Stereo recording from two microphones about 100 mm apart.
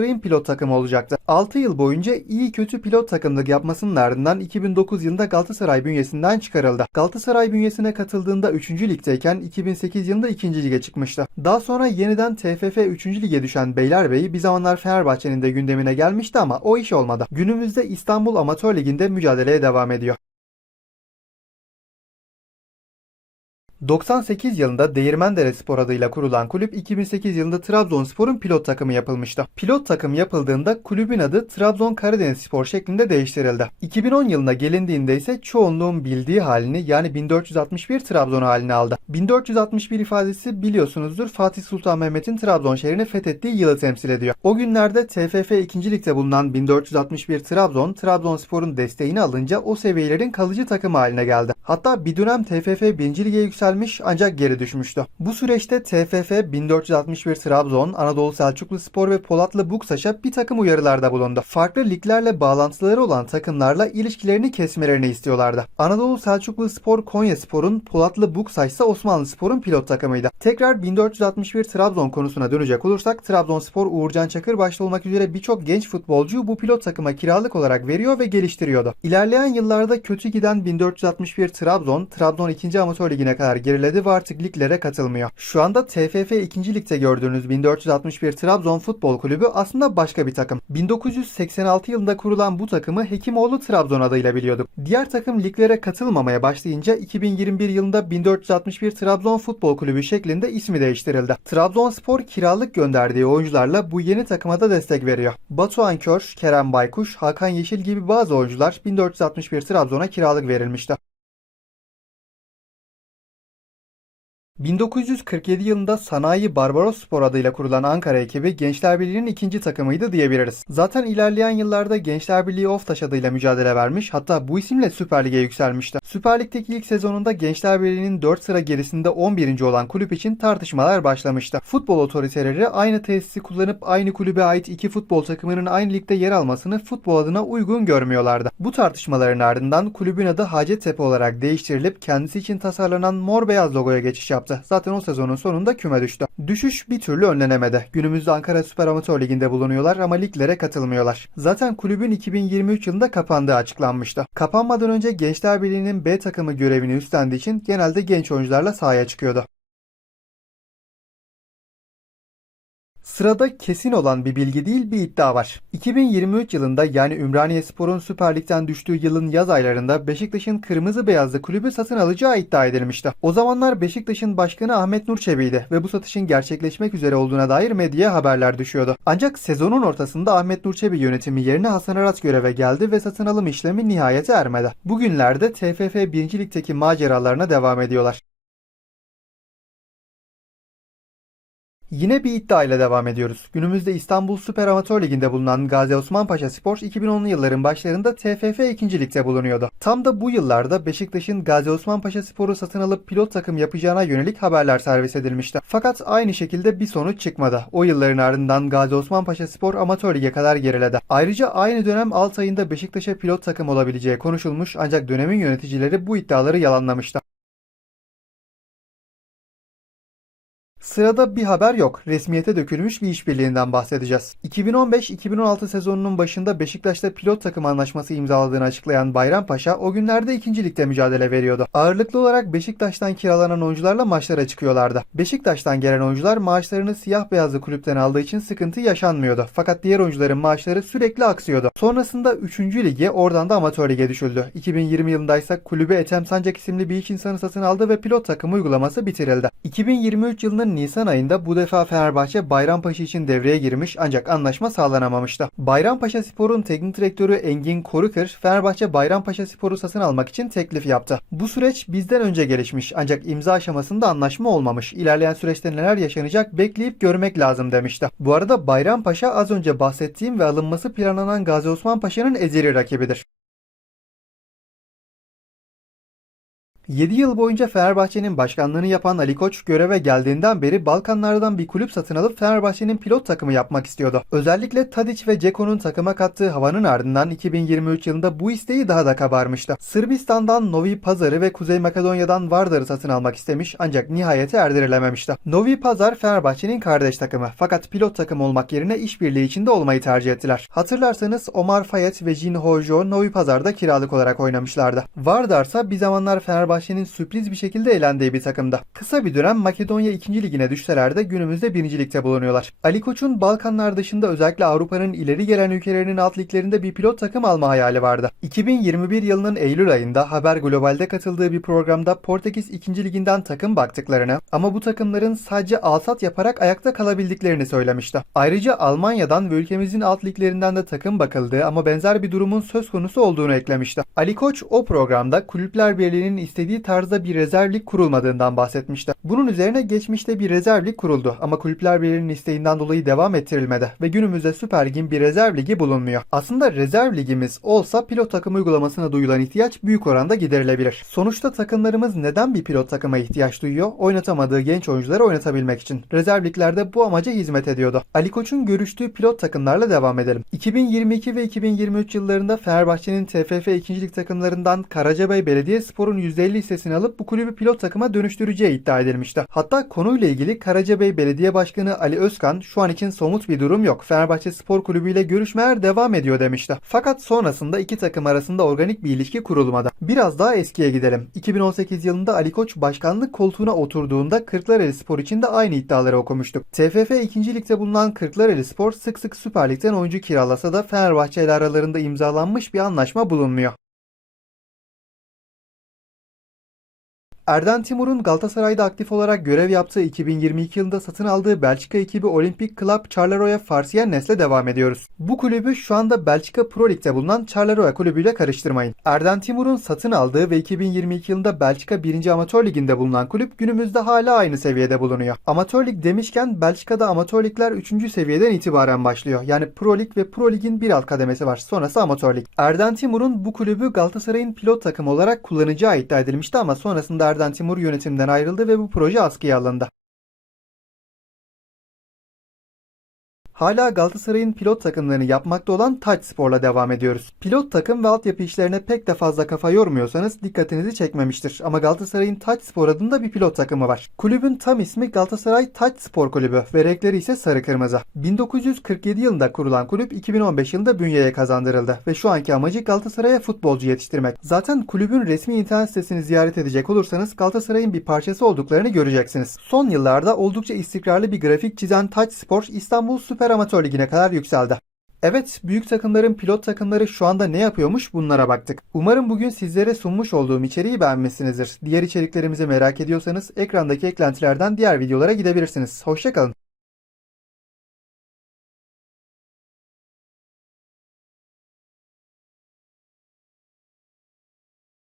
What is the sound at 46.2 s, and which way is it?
Speech, 20° left (ahead or behind).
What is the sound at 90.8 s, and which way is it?
Speech, 10° left (ahead or behind).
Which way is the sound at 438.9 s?
20° left (ahead or behind).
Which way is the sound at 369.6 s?
20° left (ahead or behind).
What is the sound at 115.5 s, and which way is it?
Speech, 15° left (ahead or behind).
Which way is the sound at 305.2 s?
20° left (ahead or behind).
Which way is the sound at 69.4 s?
20° left (ahead or behind).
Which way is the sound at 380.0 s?
25° left (ahead or behind).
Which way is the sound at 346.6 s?
20° left (ahead or behind).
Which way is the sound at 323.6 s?
25° left (ahead or behind).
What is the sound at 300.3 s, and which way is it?
Speech, 20° left (ahead or behind).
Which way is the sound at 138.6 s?
15° left (ahead or behind).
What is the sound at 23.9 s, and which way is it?
Speech, 10° left (ahead or behind).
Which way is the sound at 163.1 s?
20° left (ahead or behind).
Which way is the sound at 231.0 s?
20° left (ahead or behind).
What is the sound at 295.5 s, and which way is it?
Speech, 15° left (ahead or behind).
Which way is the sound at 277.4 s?
20° left (ahead or behind).